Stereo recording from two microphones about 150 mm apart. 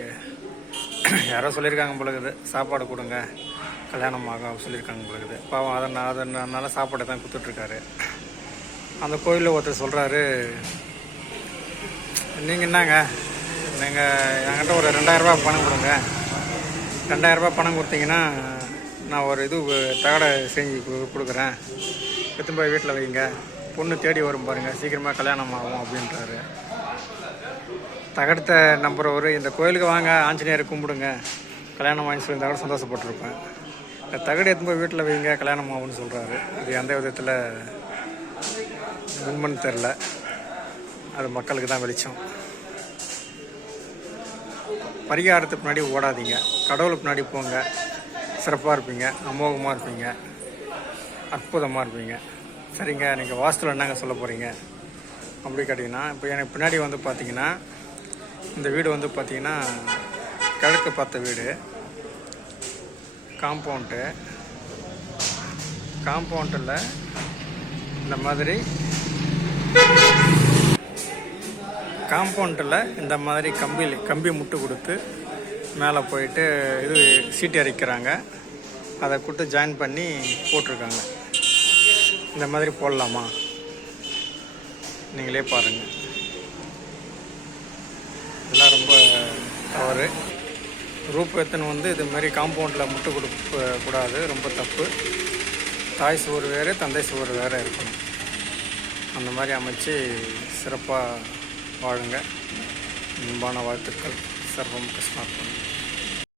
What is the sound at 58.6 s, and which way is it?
A man's voice, 5° left (ahead or behind).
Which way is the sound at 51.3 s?
10° left (ahead or behind).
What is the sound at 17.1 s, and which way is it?
A man's voice, 10° left (ahead or behind).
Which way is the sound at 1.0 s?
5° left (ahead or behind).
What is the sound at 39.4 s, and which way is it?
A man's voice, 10° left (ahead or behind).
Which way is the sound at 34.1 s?
10° left (ahead or behind).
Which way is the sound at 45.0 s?
10° left (ahead or behind).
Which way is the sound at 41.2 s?
5° left (ahead or behind).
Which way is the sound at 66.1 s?
Centre (ahead or behind).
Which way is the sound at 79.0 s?
20° left (ahead or behind).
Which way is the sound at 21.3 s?
10° left (ahead or behind).